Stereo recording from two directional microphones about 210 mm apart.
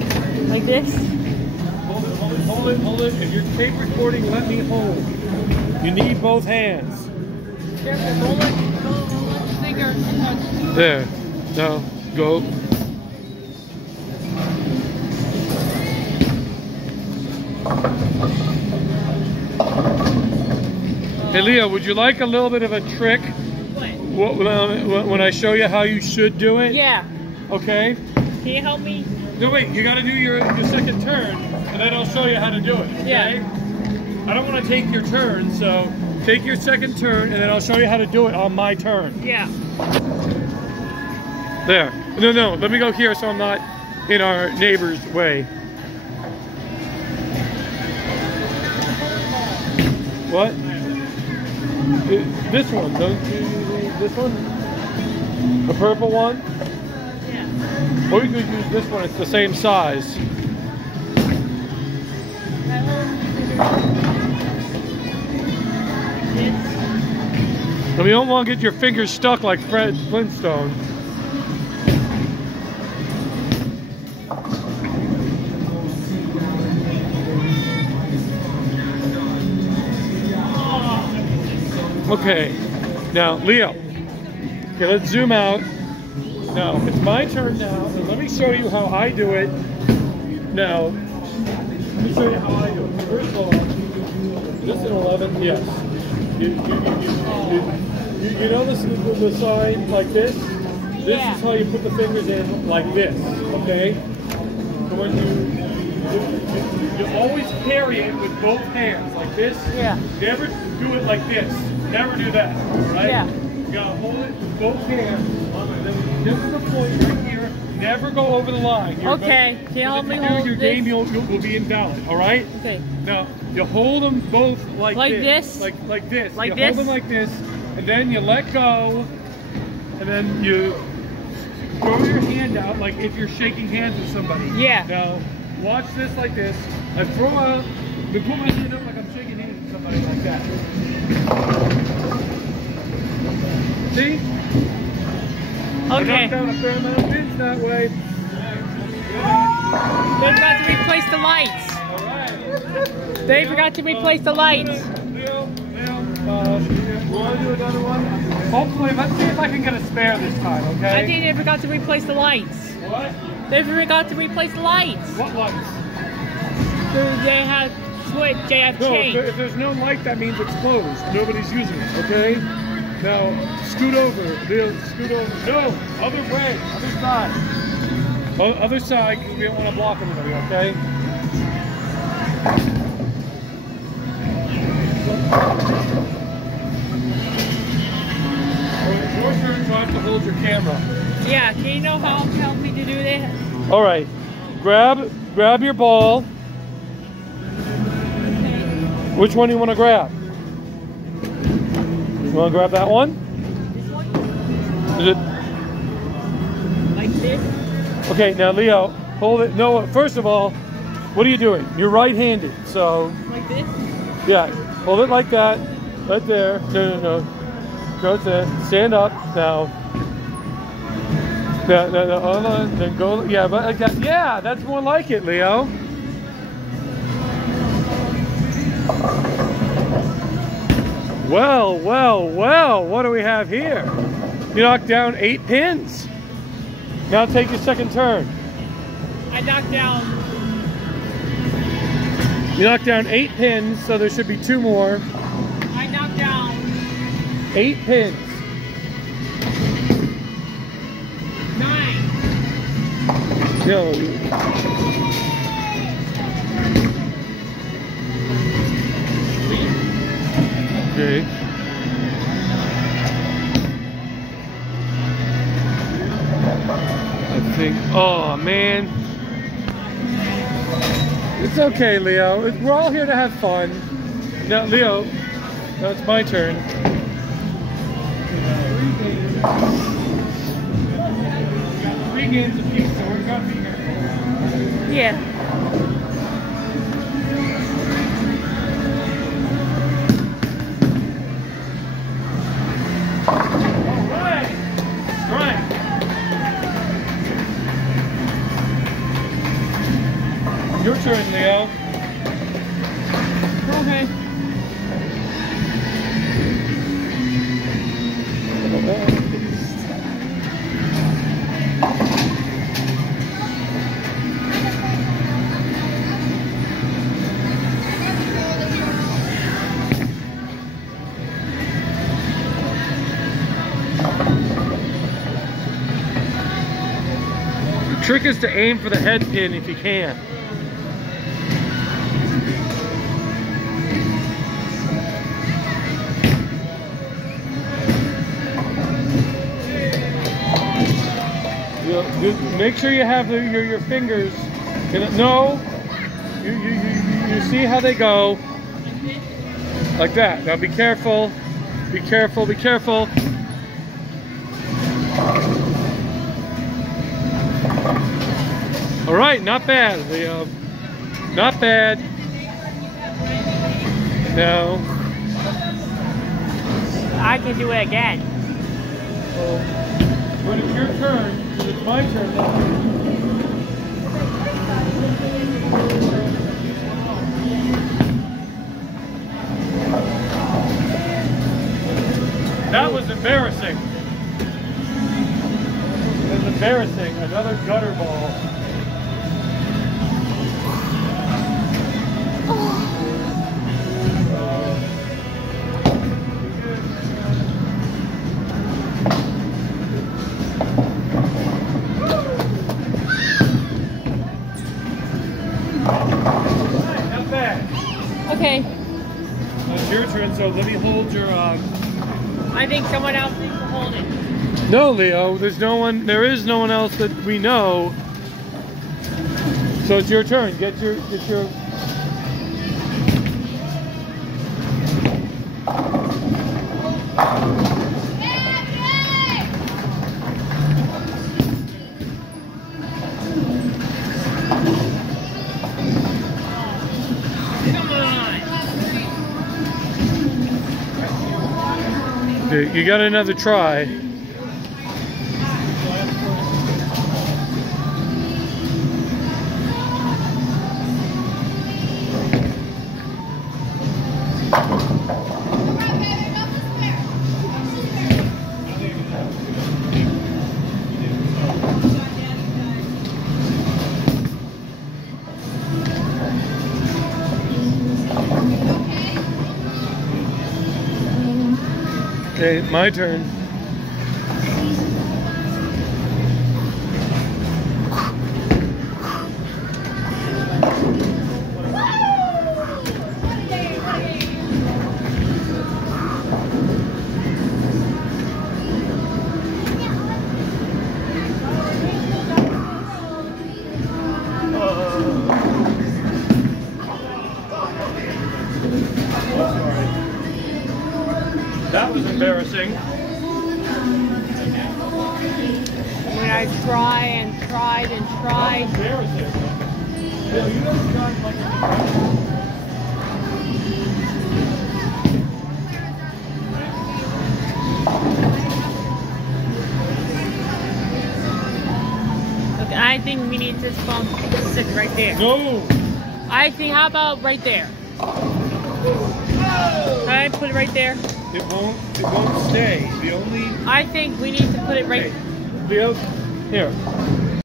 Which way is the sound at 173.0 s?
50° left (ahead or behind).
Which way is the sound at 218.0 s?
10° right (ahead or behind).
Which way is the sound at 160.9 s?
40° right (ahead or behind).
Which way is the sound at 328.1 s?
5° right (ahead or behind).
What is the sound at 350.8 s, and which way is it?
Speech, 5° right (ahead or behind).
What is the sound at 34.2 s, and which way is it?
Speech, 45° right (ahead or behind).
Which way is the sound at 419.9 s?
15° right (ahead or behind).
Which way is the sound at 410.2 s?
50° right (ahead or behind).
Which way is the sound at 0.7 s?
10° left (ahead or behind).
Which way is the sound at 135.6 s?
50° right (ahead or behind).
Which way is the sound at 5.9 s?
35° right (ahead or behind).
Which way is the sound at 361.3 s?
Centre (ahead or behind).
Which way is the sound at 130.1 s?
15° right (ahead or behind).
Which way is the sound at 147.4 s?
45° left (ahead or behind).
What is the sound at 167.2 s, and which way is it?
Speech, 30° right (ahead or behind).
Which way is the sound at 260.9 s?
Centre (ahead or behind).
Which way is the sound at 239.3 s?
40° right (ahead or behind).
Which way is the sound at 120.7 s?
45° right (ahead or behind).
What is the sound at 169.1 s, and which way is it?
Speech, 45° left (ahead or behind).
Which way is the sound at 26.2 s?
45° left (ahead or behind).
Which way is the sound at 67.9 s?
5° left (ahead or behind).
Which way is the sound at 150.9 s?
55° right (ahead or behind).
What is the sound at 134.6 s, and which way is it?
Speech, 15° left (ahead or behind).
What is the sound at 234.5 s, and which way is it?
Speech, centre (ahead or behind).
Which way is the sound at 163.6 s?
25° right (ahead or behind).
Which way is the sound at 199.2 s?
Centre (ahead or behind).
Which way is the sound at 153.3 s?
35° right (ahead or behind).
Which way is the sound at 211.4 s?
15° right (ahead or behind).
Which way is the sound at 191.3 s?
40° right (ahead or behind).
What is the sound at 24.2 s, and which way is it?
Speech, 5° left (ahead or behind).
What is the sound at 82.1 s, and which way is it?
Speech, 5° left (ahead or behind).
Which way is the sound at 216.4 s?
10° right (ahead or behind).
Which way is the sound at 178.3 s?
45° right (ahead or behind).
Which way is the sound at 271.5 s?
10° right (ahead or behind).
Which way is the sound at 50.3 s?
5° right (ahead or behind).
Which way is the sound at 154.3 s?
10° right (ahead or behind).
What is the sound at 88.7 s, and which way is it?
Speech, 15° left (ahead or behind).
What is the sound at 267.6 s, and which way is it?
Music, 10° left (ahead or behind).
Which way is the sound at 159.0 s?
5° left (ahead or behind).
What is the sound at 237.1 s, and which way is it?
Speech, centre (ahead or behind).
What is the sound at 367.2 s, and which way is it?
Speech, 5° left (ahead or behind).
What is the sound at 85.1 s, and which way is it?
Speech, 5° left (ahead or behind).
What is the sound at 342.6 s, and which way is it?
Speech, 10° right (ahead or behind).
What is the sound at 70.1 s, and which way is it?
Speech, 5° right (ahead or behind).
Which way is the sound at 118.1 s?
25° right (ahead or behind).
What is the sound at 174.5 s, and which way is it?
Speech, 50° left (ahead or behind).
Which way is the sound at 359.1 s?
Centre (ahead or behind).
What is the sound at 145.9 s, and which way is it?
Music, 5° right (ahead or behind).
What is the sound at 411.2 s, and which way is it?
Speech, 50° right (ahead or behind).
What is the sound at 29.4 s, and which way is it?
Speech, 60° right (ahead or behind).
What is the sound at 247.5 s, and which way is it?
Speech, 25° right (ahead or behind).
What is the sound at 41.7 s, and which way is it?
Speech, centre (ahead or behind).